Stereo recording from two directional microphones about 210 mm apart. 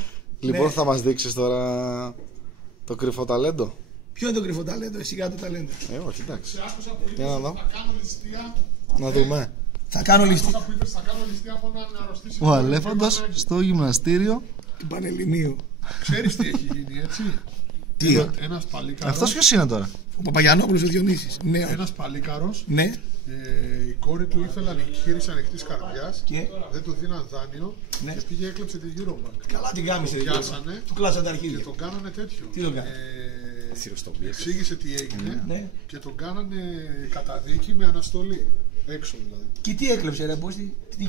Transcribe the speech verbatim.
Λοιπόν, ναι. Θα μας δείξεις τώρα το κρυφό ταλέντο. Ποιο είναι το κρυφό ταλέντο, εσύ κάτω το ταλέντο? Ε, όχι, εντάξει. Για να δω. Να δούμε. Θα κάνω ληστεία. Ο Αλέφαντας στο γυμναστήριο του Πανελληνίου. Ξέρεις τι έχει γίνει, έτσι? Τι? Ένας παλίκαρος. Αυτός ποιος είναι τώρα? Ο Παπαγιανόπουλος ο Διονύσης. Ναι. Ένας παλίκαρος. Ναι. Ε, η κόρη του ήθελε εγχείρηση ανοιχτής καρδιάς και δεν του δίναν δάνειο. Ναι. Και πήγε έκλεψε τη Eurobank. Καλά την κάμισε. Πιάσανε. Του κλάσαν τα αρχίδια. Και τον κάνανε τέτοιο. Τι τον κάνανε? Ε, εξήγησε τι έγινε. Ναι. Και τον κάνανε καταδίκη με αναστολή. Έξω δηλαδή. Και τι έκλεψε, ρε, πώς, τι, τι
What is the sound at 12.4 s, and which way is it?
A man's voice, 5° right (ahead or behind).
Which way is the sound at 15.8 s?
Centre (ahead or behind).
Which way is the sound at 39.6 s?
10° left (ahead or behind).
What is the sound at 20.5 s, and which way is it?
Speech, 50° left (ahead or behind).